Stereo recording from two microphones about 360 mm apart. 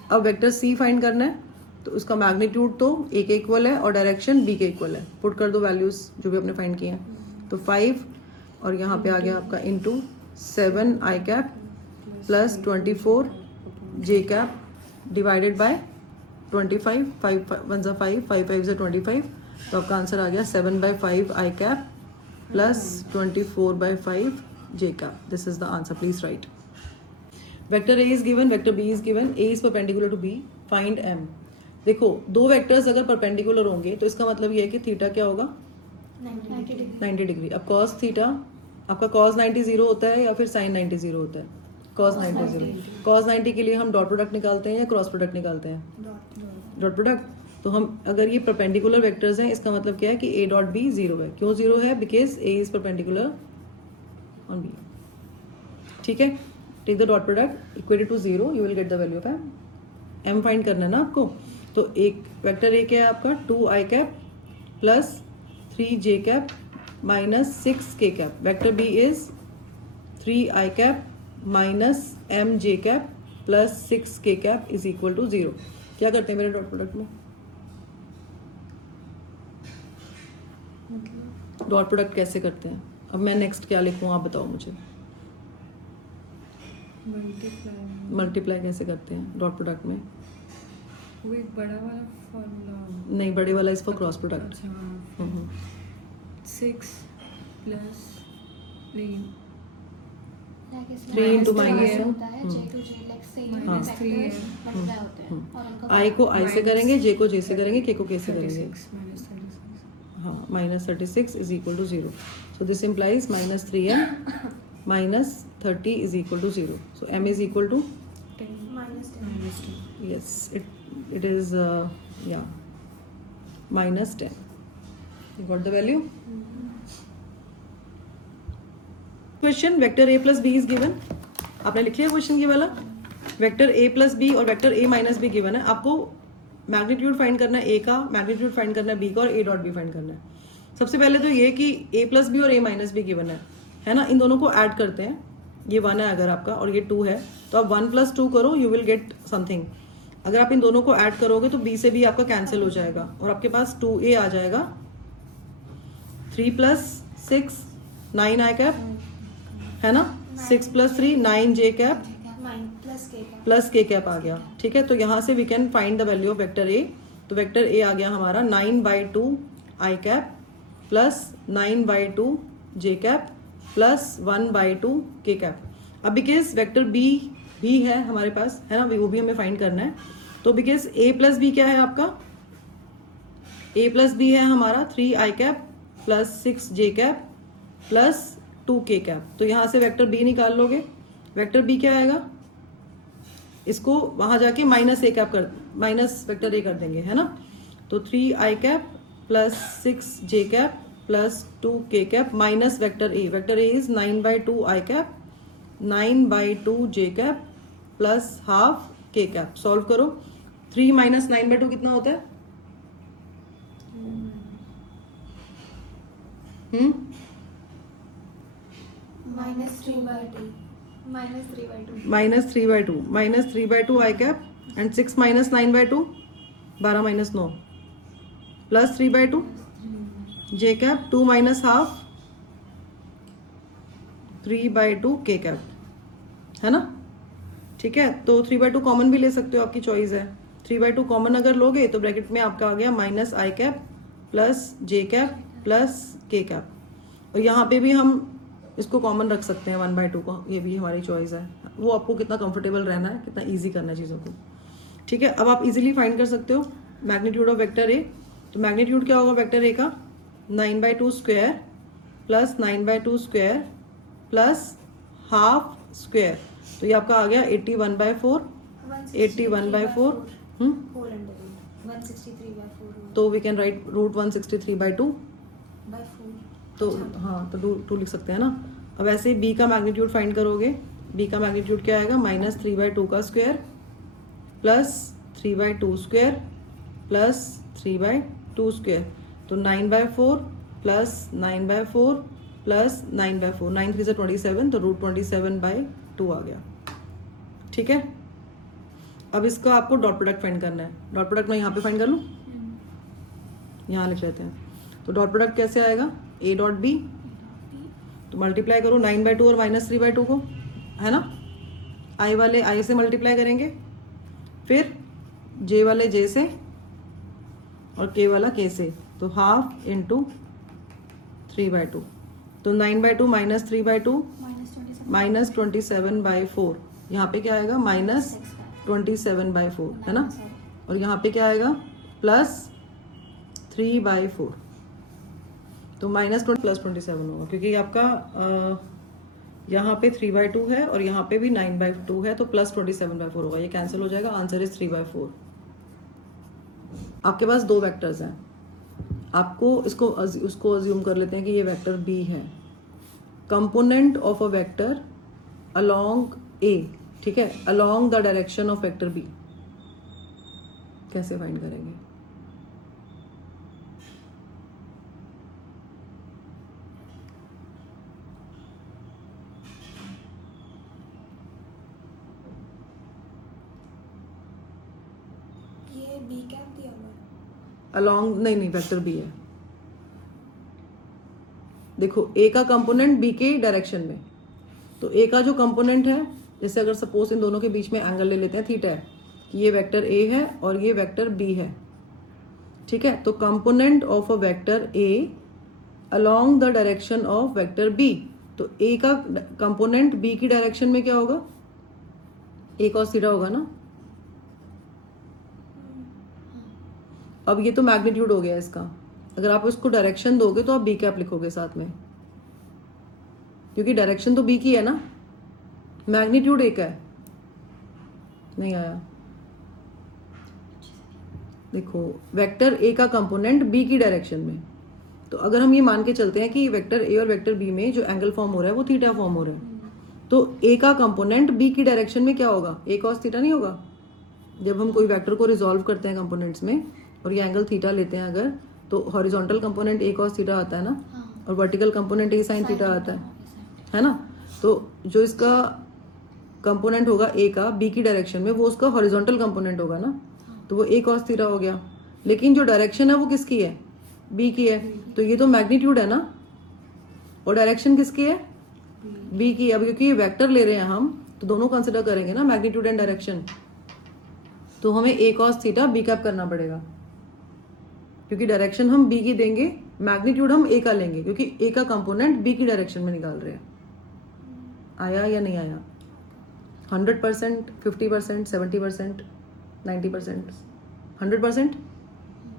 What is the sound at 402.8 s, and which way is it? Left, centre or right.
Speech, centre.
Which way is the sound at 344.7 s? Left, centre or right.
Centre.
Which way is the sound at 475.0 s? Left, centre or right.
Centre.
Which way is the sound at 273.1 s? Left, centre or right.
Centre.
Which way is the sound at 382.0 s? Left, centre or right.
Centre.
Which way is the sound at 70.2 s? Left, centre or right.
Centre.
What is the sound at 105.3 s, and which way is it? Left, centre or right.
Speech, centre.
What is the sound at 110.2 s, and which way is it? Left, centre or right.
Speech, centre.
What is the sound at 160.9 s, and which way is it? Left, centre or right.
A woman's voice, centre.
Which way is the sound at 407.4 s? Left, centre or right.
Centre.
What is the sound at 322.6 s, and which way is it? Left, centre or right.
A woman's voice, centre.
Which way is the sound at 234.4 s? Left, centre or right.
Centre.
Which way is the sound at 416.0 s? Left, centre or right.
Centre.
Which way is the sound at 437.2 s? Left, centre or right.
Centre.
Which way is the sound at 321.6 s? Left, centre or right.
Centre.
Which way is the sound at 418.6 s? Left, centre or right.
Centre.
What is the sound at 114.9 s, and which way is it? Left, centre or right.
A woman's voice, centre.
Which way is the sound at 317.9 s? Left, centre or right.
Centre.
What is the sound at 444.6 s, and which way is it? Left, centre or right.
Speech, centre.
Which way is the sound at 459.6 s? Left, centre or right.
Centre.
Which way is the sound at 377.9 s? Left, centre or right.
Centre.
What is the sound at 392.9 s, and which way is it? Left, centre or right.
Speech, centre.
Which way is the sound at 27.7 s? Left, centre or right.
Centre.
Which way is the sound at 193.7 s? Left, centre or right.
Centre.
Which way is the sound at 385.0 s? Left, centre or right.
Centre.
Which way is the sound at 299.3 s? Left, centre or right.
Centre.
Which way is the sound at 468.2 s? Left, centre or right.
Centre.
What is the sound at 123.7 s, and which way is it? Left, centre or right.
A woman's voice, centre.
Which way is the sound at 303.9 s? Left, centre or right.
Centre.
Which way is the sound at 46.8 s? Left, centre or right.
Centre.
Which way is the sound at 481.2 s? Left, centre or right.
Centre.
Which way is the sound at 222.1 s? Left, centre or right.
Centre.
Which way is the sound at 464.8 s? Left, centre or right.
Centre.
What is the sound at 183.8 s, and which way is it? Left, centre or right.
A woman's voice, centre.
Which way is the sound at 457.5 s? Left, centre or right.
Centre.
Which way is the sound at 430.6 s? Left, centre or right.
Centre.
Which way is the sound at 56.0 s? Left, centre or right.
Centre.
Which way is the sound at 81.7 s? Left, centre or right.
Centre.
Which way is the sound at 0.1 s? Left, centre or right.
Centre.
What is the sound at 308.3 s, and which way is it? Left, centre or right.
Speech, centre.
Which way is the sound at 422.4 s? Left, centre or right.
Centre.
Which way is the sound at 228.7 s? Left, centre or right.
Centre.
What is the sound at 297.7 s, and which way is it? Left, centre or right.
A woman's voice, centre.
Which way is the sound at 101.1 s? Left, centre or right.
Centre.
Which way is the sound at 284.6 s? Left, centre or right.
Centre.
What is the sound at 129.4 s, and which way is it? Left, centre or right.
A woman's voice, centre.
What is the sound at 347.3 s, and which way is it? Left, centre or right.
Speech, centre.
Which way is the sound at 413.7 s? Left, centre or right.
Centre.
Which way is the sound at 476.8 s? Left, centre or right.
Centre.